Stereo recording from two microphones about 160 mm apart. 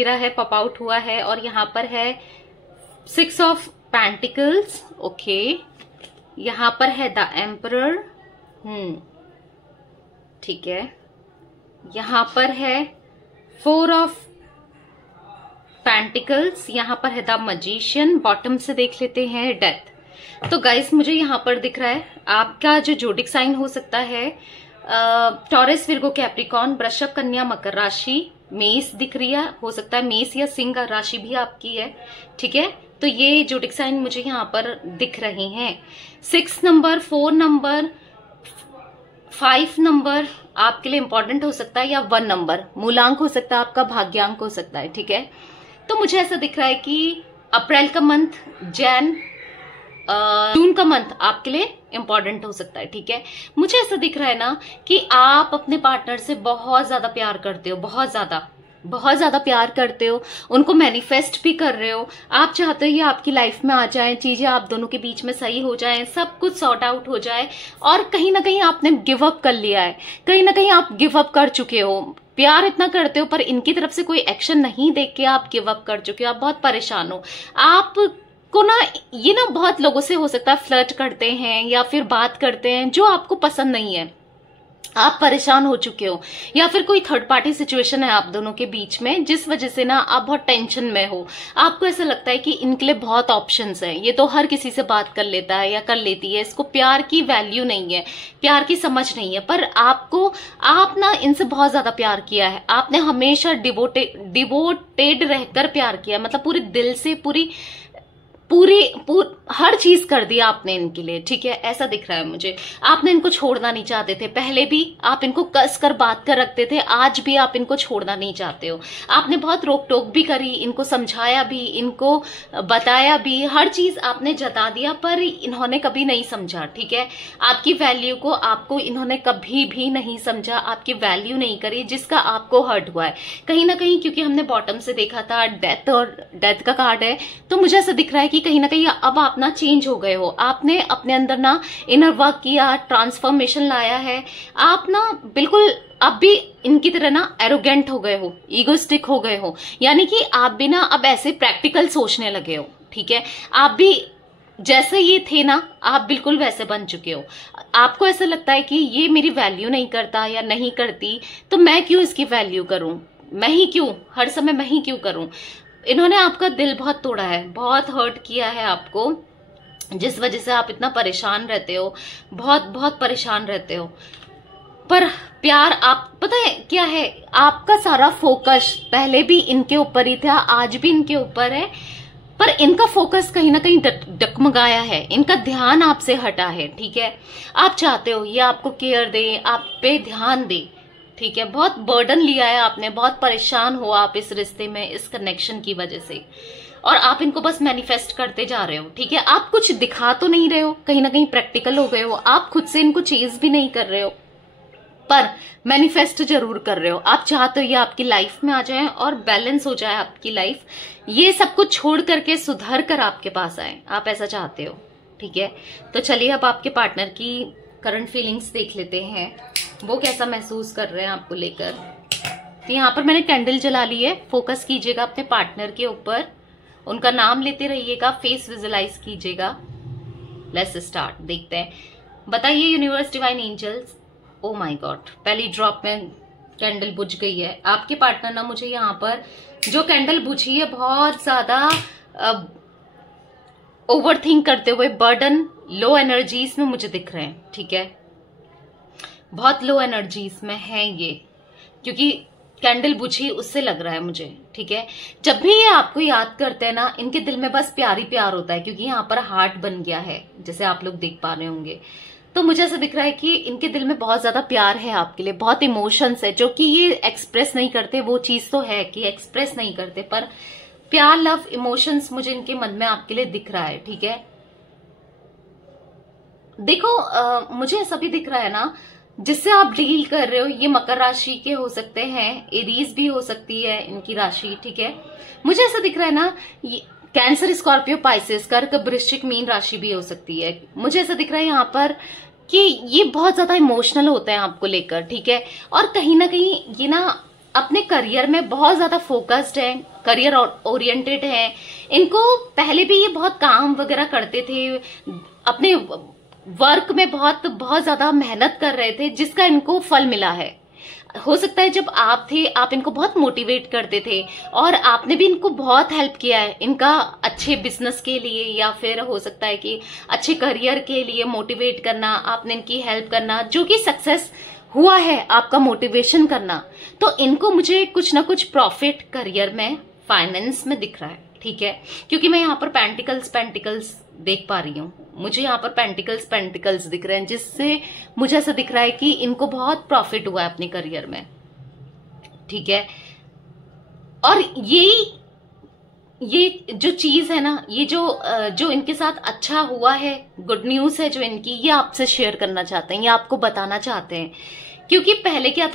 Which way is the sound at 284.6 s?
15° right (ahead or behind).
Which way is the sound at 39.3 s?
Centre (ahead or behind).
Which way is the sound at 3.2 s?
10° left (ahead or behind).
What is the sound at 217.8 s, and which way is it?
A woman's voice, 25° right (ahead or behind).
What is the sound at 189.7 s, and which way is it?
A woman's voice, 5° right (ahead or behind).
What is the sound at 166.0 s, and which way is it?
A woman's voice, 5° right (ahead or behind).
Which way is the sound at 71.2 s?
10° right (ahead or behind).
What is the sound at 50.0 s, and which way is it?
A woman's voice, centre (ahead or behind).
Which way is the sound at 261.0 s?
20° right (ahead or behind).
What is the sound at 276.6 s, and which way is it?
A woman's voice, 15° right (ahead or behind).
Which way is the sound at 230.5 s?
5° right (ahead or behind).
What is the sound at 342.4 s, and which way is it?
Speech, 10° right (ahead or behind).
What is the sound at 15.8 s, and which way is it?
A woman's voice, 5° left (ahead or behind).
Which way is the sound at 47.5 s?
Centre (ahead or behind).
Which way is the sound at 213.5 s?
5° right (ahead or behind).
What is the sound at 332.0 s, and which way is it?
A woman's voice, 5° right (ahead or behind).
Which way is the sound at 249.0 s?
Centre (ahead or behind).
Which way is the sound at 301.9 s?
10° right (ahead or behind).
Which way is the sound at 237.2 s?
25° right (ahead or behind).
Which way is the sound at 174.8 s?
Centre (ahead or behind).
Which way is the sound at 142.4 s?
10° right (ahead or behind).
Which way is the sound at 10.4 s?
15° left (ahead or behind).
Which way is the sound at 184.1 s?
Centre (ahead or behind).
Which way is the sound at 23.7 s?
5° left (ahead or behind).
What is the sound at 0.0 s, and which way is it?
A woman's voice, 10° left (ahead or behind).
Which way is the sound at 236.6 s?
25° right (ahead or behind).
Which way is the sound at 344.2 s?
10° right (ahead or behind).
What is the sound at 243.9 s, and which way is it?
A woman's voice, centre (ahead or behind).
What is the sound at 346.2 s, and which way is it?
A woman's voice, 10° right (ahead or behind).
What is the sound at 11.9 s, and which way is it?
A woman's voice, 10° left (ahead or behind).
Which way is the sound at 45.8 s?
5° left (ahead or behind).